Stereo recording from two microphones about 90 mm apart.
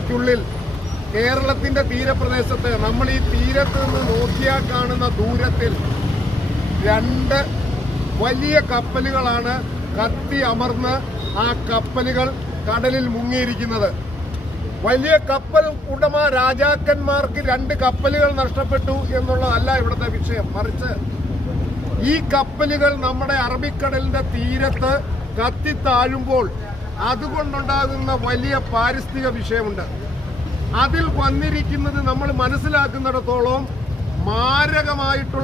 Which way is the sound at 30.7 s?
5° right (ahead or behind).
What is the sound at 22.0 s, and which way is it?
Speech, 15° right (ahead or behind).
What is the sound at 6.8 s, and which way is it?
A man's voice, 10° right (ahead or behind).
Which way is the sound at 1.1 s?
10° right (ahead or behind).